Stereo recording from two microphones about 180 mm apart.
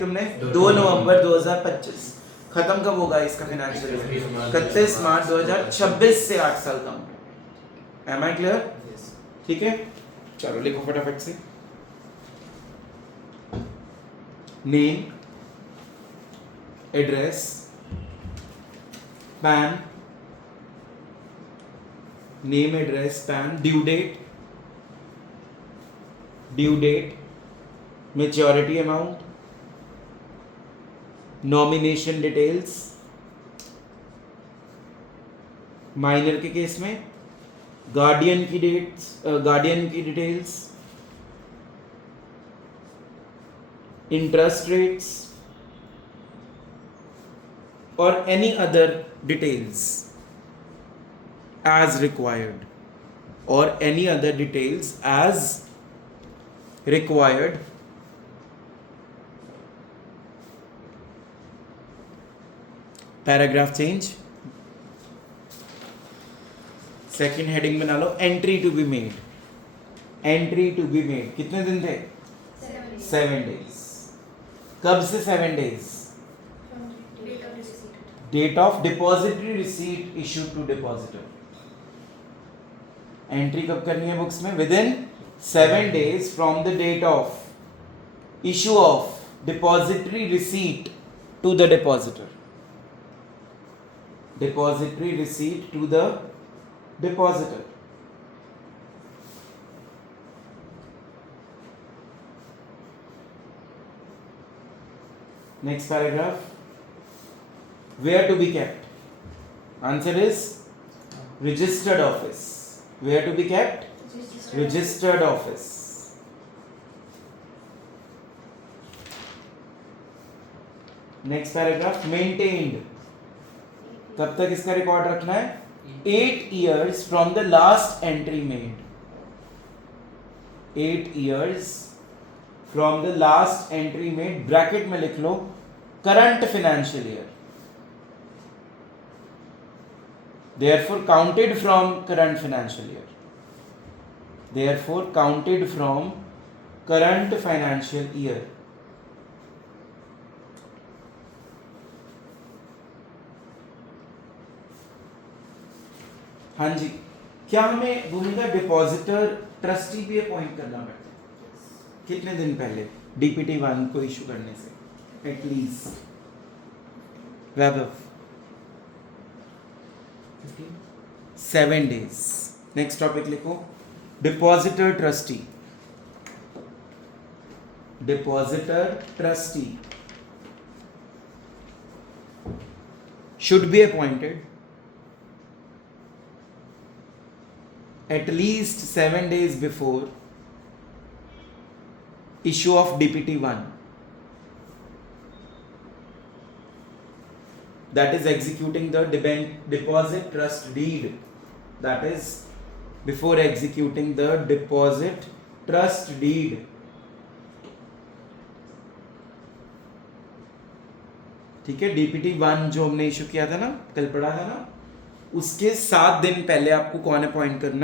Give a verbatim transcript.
तुमने दो नवंबर दो हज़ार पच्चीस खत्म कब होगा इसका फाइनेंशियल ईयर? इकतीस मार्च दो हज़ार छब्बीस से आठ साल कम। M I clear? ठीक है, चलो लिखो फटाफट से। Name, address, pan, name address pan, due date, due date, maturity amount, nomination details, minor के केस में गार्डियन की डेट्स, गार्डियन की डिटेल्स, इंटरेस्ट रेट्स और any other details as required or any other details as required paragraph change। second heading बना लो entry to be made। entry to be made कितने दिन थे? seven days। कब से seven days? date of depository receipt issued to depositor। Entry कब करनी है books में? With in seven days from the date of issue of depository receipt to the depositor. Depository receipt to the depositor. Next paragraph, where to be kept. Answer is registered office. Where to be kept? Registered, Registered office. Next paragraph, maintained। कब तक इसका record रखना है? Eight years from the last entry made। Eight years from the last entry made। Bracket में लिख लो current financial year। Therefore counted from current financial year। Therefore counted from current financial year। हाँ जी, क्या हमें भूमिका depositor trustee भी appoint करना पड़ता है? कितने दिन पहले? डीपीटी वन को इशू करने से एटलीस्ट। वैभव सेवन डेज। नेक्स्ट टॉपिक लिखो depositor trustee. Depositor trustee should be appointed at least seven days before issue of D P T one, that is executing the deposit trust deed, that is before executing the deposit trust deed. ठीक है, DPT one जो हमने issue किया था ना, कल पढ़ा था ना, उसके सात दिन पहले आपको कौन अपॉइंट करना है?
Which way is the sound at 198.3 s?
90° left.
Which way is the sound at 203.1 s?
80° left.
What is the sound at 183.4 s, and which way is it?
A man's voice, 80° left.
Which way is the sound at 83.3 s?
30° left (ahead or behind).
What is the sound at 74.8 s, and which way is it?
Speech, 30° left (ahead or behind).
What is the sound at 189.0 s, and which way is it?
A man's voice, 70° left (ahead or behind).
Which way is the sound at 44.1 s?
30° left (ahead or behind).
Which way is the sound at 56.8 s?
60° left (ahead or behind).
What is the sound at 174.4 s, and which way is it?
A man's voice, 70° left (ahead or behind).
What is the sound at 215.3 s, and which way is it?
A man's voice, 90° left.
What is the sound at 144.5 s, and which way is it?
A man's voice, 30° left (ahead or behind).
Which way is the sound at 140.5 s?
30° left (ahead or behind).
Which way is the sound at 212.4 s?
75° left (ahead or behind).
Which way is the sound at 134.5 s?
30° left (ahead or behind).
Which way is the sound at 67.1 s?
50° left (ahead or behind).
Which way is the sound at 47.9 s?
35° left (ahead or behind).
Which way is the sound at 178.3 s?
65° left (ahead or behind).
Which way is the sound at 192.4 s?
75° left (ahead or behind).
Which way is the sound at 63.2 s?
50° left (ahead or behind).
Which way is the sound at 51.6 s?
60° left (ahead or behind).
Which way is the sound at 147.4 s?
30° left (ahead or behind).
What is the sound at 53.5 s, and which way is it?
Speech, 50° left (ahead or behind).